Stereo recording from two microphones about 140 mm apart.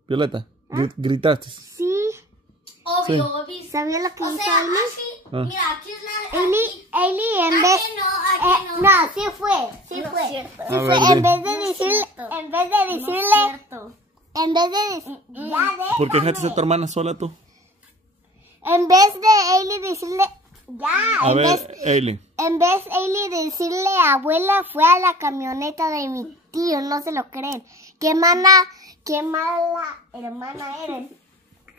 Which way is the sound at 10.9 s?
30° right (ahead or behind).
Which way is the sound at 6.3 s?
15° right (ahead or behind).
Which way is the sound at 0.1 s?
35° right (ahead or behind).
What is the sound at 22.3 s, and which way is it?
A child's voice, 20° right (ahead or behind).